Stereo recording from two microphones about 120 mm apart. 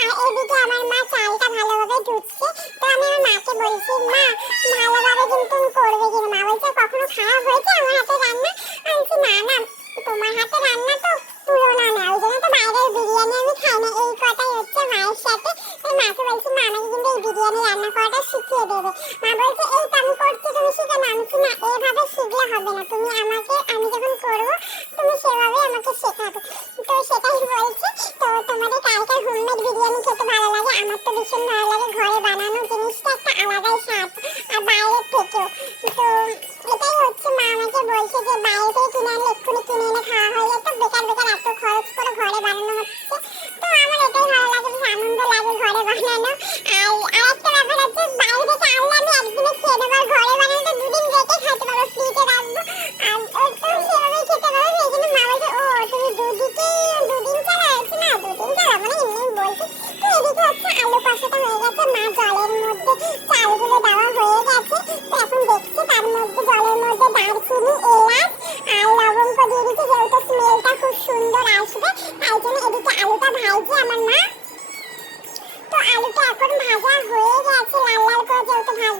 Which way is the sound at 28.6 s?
40° left (ahead or behind).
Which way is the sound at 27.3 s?
Centre (ahead or behind).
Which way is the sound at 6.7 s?
5° right (ahead or behind).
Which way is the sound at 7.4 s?
5° right (ahead or behind).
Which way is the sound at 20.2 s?
10° left (ahead or behind).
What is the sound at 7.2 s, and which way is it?
A child's voice, 25° right (ahead or behind).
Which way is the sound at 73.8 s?
15° right (ahead or behind).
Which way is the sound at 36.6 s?
Centre (ahead or behind).